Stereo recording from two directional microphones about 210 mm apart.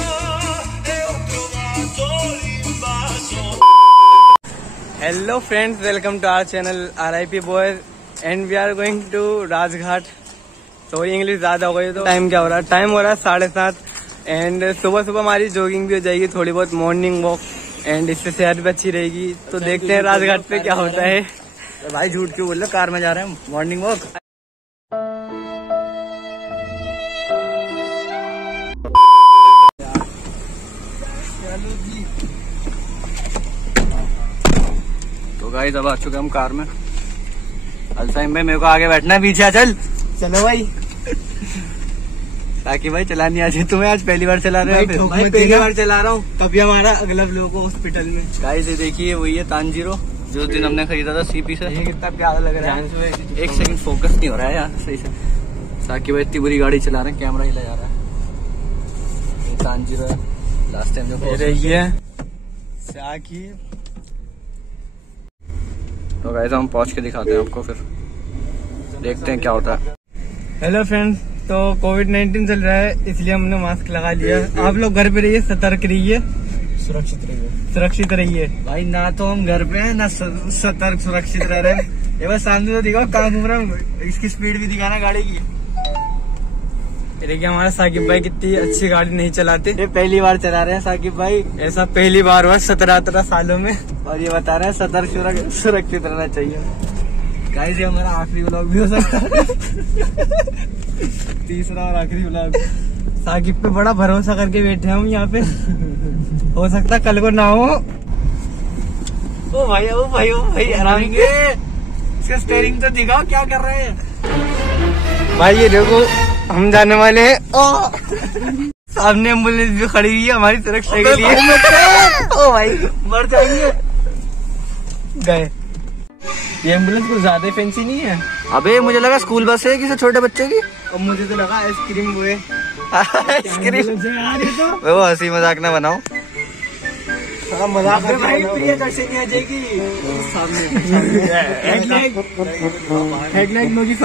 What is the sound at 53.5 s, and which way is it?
Speech, centre (ahead or behind).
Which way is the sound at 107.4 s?
10° left (ahead or behind).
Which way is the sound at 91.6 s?
60° left (ahead or behind).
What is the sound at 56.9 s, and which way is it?
Speech, 15° right (ahead or behind).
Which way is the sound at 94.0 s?
30° right (ahead or behind).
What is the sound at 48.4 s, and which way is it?
Speech, 5° right (ahead or behind).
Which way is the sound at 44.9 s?
55° left (ahead or behind).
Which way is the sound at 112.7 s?
15° right (ahead or behind).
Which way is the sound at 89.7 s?
25° right (ahead or behind).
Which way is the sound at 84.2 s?
15° left (ahead or behind).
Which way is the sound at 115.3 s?
Centre (ahead or behind).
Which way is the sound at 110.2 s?
Centre (ahead or behind).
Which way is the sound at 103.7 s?
15° left (ahead or behind).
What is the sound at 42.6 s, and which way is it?
Speech, 10° right (ahead or behind).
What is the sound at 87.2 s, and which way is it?
Speech, 60° left (ahead or behind).